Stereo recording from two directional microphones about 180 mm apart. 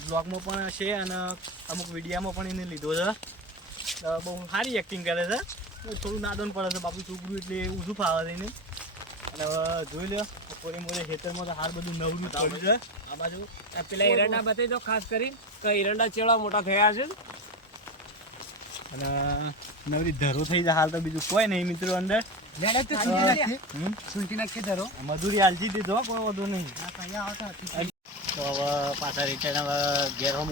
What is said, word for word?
બ્લોગમાં પણ છે અને અમુક વિડીયામાં પણ એને લીધો છે. બહુ સારી એક્ટિંગ કરે છે. થોડું નાદન પડે છે બાપુ છોકરું એટલે ઓછું ફાવે છે એને. અને હવે જોઈ લો પોરે મોરે ખેતરમાં તો હાલ બધું નવરું પડ્યું છે. આ બાજુ પેલા એરંડા બતાવી દો ખાસ કરી તો એરંડા ચેવડા મોટા થયા છે અને નવરી ધરો થઈ જાય હાલ તો બીજું કોઈ નહીં મિત્રો અંદર મજૂરી હાલતી દીધો કોઈ વધુ નહીં. તો હવે પાછા રિટર્ન હવે ઘેર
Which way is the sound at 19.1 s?
65° left (ahead or behind).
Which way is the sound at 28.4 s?
10° right (ahead or behind).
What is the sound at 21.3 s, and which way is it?
Speech, centre (ahead or behind).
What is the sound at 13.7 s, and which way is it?
Speech, 75° left (ahead or behind).